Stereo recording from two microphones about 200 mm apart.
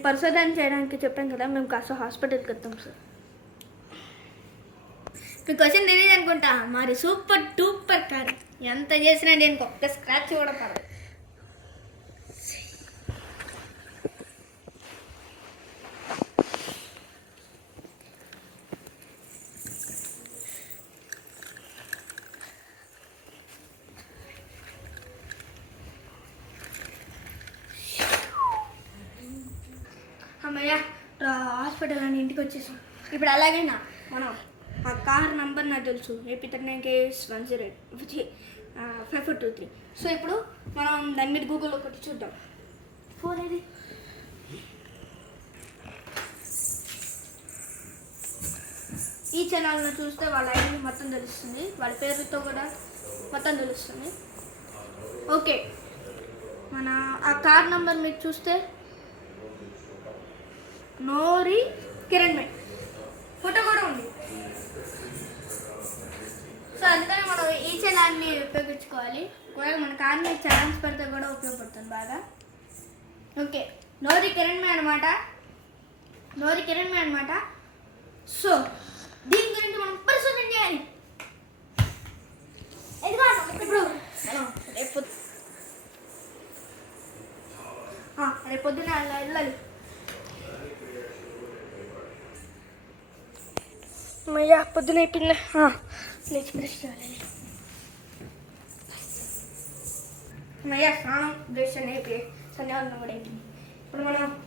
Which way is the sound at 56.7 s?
20° right (ahead or behind).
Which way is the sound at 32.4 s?
20° right (ahead or behind).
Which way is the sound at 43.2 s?
10° right (ahead or behind).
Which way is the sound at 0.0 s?
5° right (ahead or behind).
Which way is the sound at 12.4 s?
55° right (ahead or behind).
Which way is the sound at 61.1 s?
10° right (ahead or behind).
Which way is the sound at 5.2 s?
70° right (ahead or behind).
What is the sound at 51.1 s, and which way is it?
A woman's voice, 20° right (ahead or behind).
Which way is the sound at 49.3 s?
15° right (ahead or behind).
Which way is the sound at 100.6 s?
15° right (ahead or behind).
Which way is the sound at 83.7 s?
Centre (ahead or behind).